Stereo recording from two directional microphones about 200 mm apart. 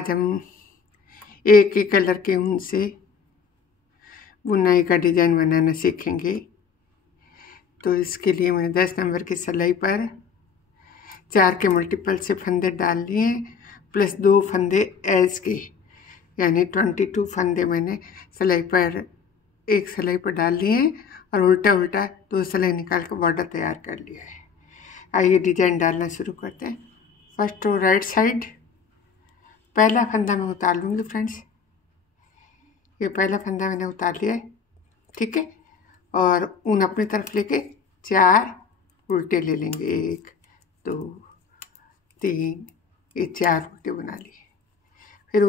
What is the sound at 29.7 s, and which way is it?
Speech, 40° left (ahead or behind).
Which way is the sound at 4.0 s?
45° left (ahead or behind).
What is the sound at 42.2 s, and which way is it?
Speech, 40° left (ahead or behind).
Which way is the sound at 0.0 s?
45° left (ahead or behind).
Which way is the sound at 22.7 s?
45° left (ahead or behind).